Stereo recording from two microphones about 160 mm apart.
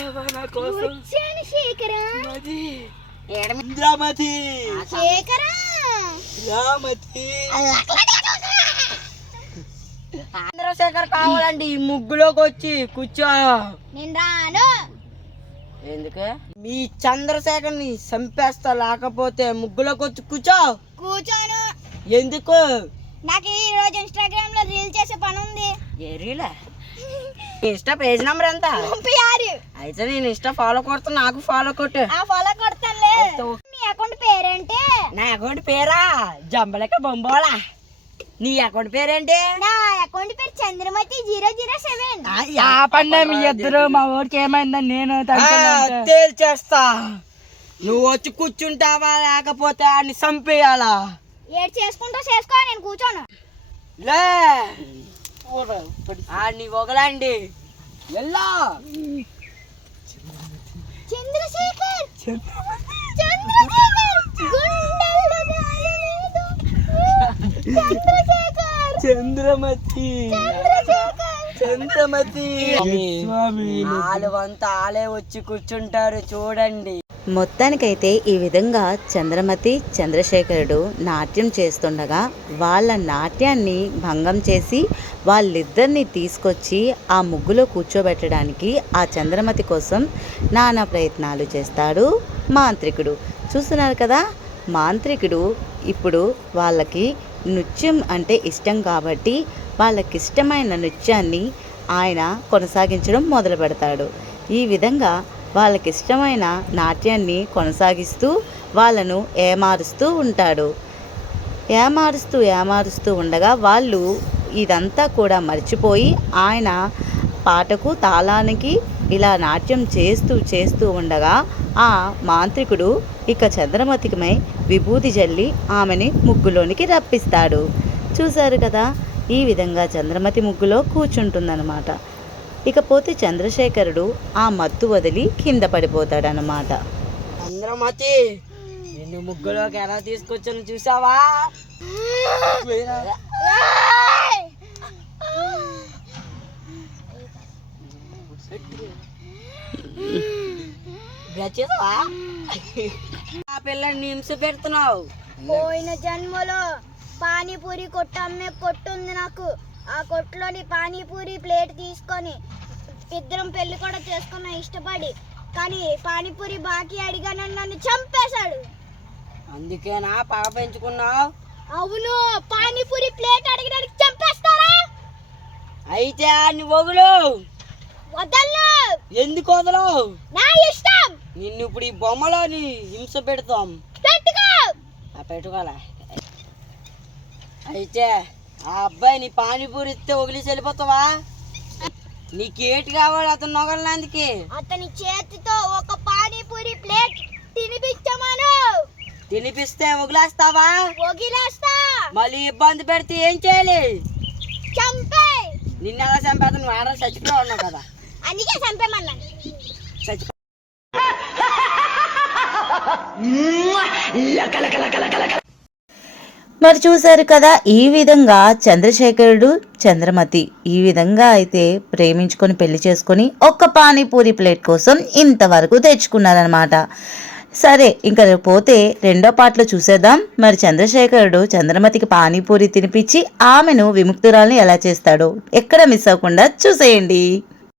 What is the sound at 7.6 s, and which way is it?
Speech, 50° left (ahead or behind).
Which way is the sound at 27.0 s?
25° right (ahead or behind).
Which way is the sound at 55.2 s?
45° right (ahead or behind).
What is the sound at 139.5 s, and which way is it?
Speech, 35° right (ahead or behind).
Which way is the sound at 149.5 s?
Centre (ahead or behind).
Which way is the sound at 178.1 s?
5° left (ahead or behind).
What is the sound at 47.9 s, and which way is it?
Speech, 65° right (ahead or behind).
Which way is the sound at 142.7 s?
20° left (ahead or behind).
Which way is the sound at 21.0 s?
45° right (ahead or behind).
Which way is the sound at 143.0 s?
35° right (ahead or behind).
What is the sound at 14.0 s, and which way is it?
A child's voice, 55° right (ahead or behind).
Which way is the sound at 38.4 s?
70° right (ahead or behind).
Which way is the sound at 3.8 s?
15° left (ahead or behind).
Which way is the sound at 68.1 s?
30° right (ahead or behind).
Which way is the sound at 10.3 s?
25° left (ahead or behind).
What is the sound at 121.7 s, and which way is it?
Speech, centre (ahead or behind).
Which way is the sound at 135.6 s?
45° right (ahead or behind).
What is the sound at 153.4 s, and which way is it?
Speech, 50° right (ahead or behind).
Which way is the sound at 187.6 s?
35° right (ahead or behind).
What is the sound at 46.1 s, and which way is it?
A child's voice, 15° left (ahead or behind).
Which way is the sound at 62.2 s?
30° right (ahead or behind).